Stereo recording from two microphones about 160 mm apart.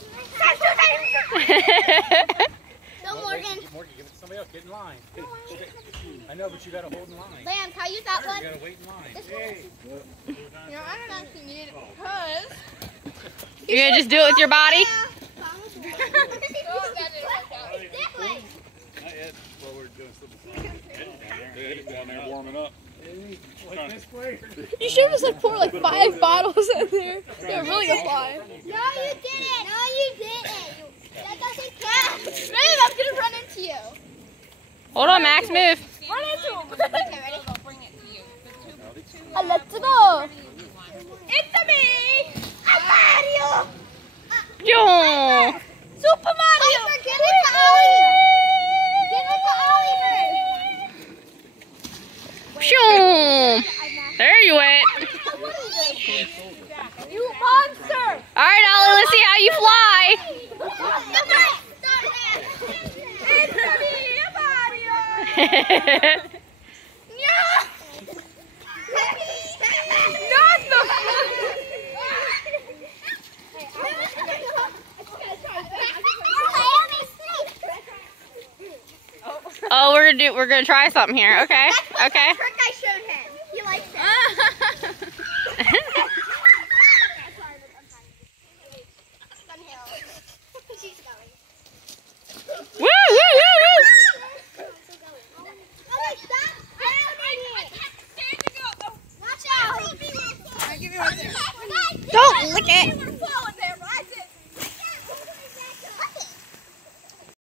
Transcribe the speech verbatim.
Go, Morgan. Morgan, give it to somebody else. Get in line. No, I know, but you got to hold in line. Lamb, can I use that one? You got to wait in line. This hey. one? You know, I don't actually need it because... You're going to just do it with your body? Yeah. Oh, that didn't work out. Exactly. Not yet. Well, we're doing something. They're down there warming up. Like this way? You should have just like poured like five bottles in there. They're really gonna fly. No, you didn't. No, you didn't. That doesn't count. Babe, I'm gonna run into you. Hold on, Max. Move. Run into him. Okay, ready? I'll bring it to you. Uh, let's go. It's a me. A Mario. Yo. Super Mario. Piper, give it to Oliver. Give it to Oliver. There you went. You monster! Alright, Ollie, let's see how you fly. Not the Oh, we're gonna do we're gonna try something here. Okay. Okay. Trick I showed him. He likes it. Woo, woo, woo, woo! Watch out! Don't lick it!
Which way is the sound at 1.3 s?
10° left (ahead or behind).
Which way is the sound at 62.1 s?
40° left (ahead or behind).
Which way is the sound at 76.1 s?
50° right (ahead or behind).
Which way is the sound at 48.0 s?
20° left (ahead or behind).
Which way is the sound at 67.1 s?
35° left (ahead or behind).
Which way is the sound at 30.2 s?
30° left (ahead or behind).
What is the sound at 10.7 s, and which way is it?
Speech, 5° left (ahead or behind).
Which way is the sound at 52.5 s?
15° left (ahead or behind).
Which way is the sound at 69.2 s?
25° right (ahead or behind).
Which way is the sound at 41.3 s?
30° right (ahead or behind).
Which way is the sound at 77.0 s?
40° right (ahead or behind).